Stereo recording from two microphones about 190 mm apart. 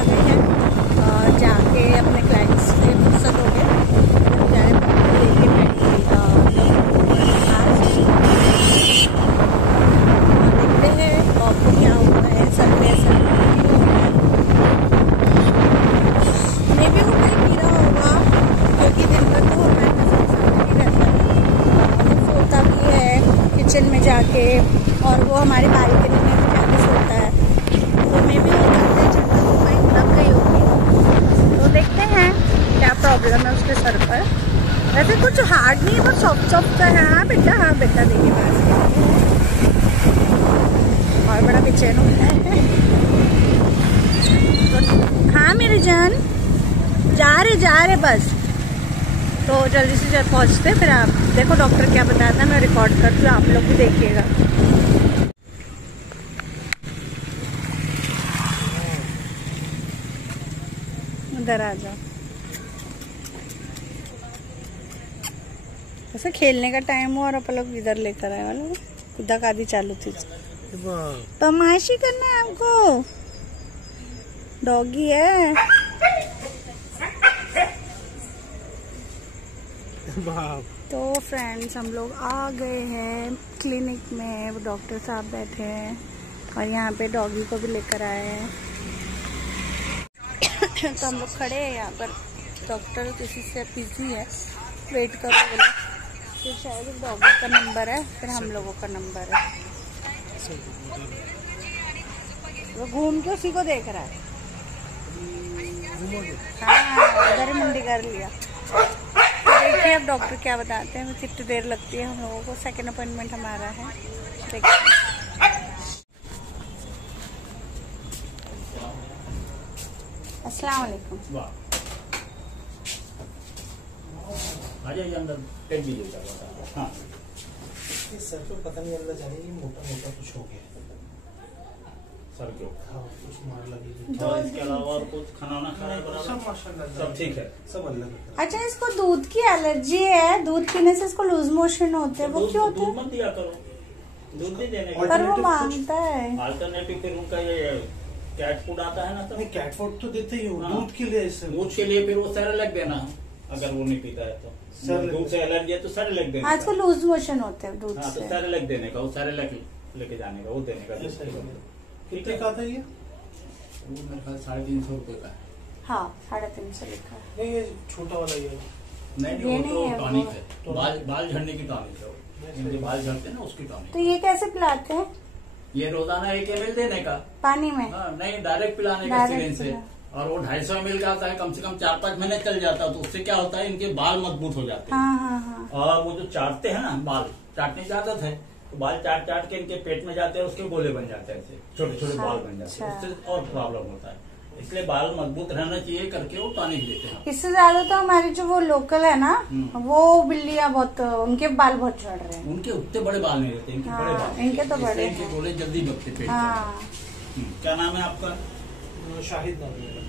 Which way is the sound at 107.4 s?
10° left (ahead or behind).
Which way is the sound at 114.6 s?
25° left (ahead or behind).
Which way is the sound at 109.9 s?
10° left (ahead or behind).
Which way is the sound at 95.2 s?
35° left (ahead or behind).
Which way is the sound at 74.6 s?
50° left (ahead or behind).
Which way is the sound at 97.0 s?
25° left (ahead or behind).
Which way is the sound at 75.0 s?
75° left (ahead or behind).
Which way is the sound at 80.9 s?
10° left (ahead or behind).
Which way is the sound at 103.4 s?
Centre (ahead or behind).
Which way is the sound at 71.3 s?
50° left (ahead or behind).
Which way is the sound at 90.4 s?
Centre (ahead or behind).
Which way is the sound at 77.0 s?
70° left (ahead or behind).